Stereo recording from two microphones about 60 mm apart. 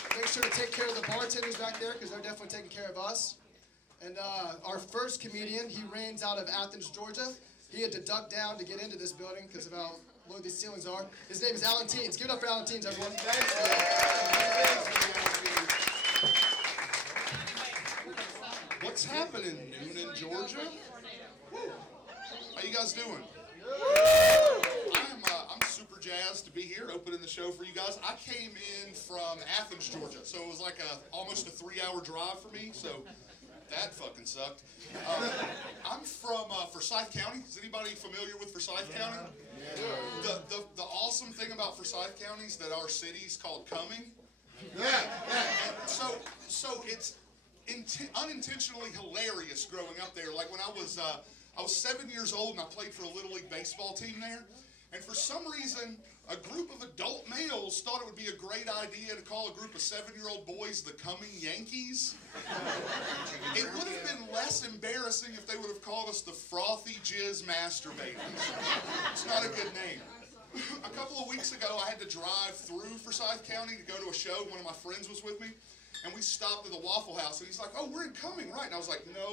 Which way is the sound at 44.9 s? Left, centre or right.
Right.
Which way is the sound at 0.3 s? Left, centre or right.
Left.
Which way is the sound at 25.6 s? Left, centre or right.
Left.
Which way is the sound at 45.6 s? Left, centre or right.
Left.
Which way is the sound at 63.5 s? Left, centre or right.
Left.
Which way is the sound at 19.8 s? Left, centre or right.
Left.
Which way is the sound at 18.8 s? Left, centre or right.
Left.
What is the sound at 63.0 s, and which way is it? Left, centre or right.
Speech, right.